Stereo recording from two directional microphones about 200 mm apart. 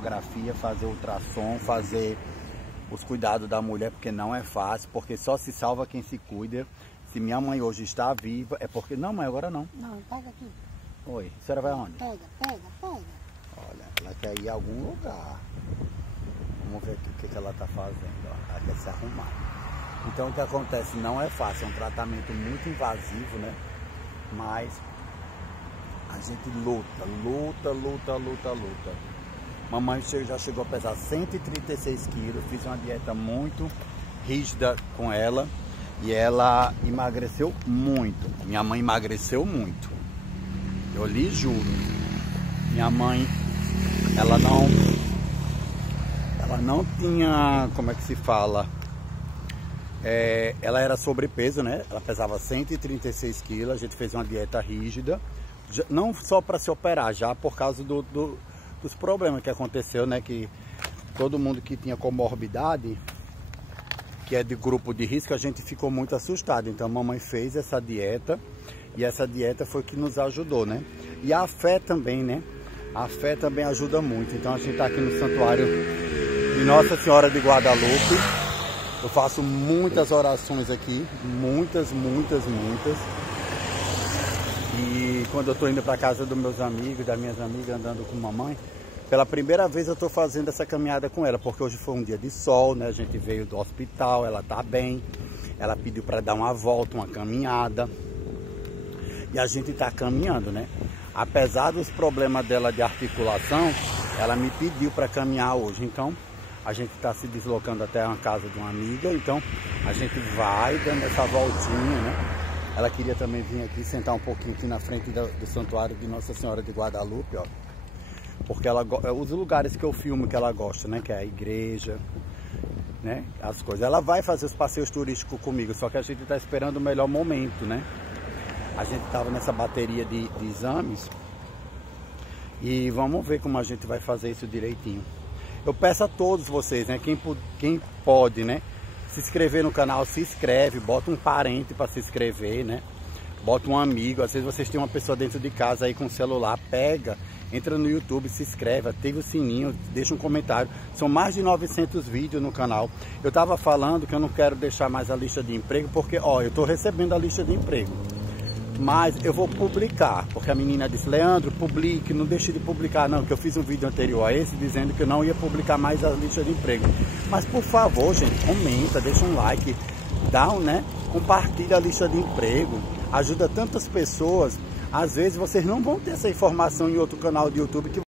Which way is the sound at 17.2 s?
15° left (ahead or behind).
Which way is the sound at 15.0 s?
15° left (ahead or behind).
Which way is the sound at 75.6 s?
55° left (ahead or behind).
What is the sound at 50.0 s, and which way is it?
Speech, 5° left (ahead or behind).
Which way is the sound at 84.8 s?
10° left (ahead or behind).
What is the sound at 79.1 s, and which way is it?
Speech, 15° left (ahead or behind).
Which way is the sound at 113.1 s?
15° left (ahead or behind).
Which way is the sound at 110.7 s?
50° left (ahead or behind).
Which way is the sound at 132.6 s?
10° left (ahead or behind).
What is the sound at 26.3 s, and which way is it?
Speech, 15° left (ahead or behind).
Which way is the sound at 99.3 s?
10° left (ahead or behind).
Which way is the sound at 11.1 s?
10° left (ahead or behind).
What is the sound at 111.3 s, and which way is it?
Speech, 25° left (ahead or behind).